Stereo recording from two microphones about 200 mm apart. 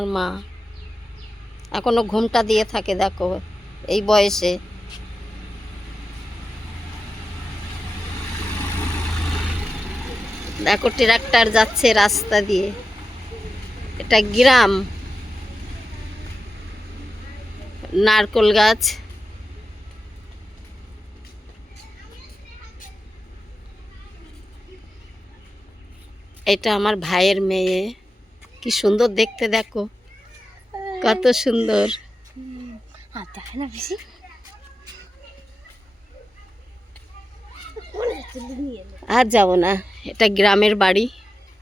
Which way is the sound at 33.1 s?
25° right (ahead or behind).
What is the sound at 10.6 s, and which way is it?
Speech, centre (ahead or behind).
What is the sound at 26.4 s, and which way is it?
A woman's voice, centre (ahead or behind).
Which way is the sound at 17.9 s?
Centre (ahead or behind).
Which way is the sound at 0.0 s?
Centre (ahead or behind).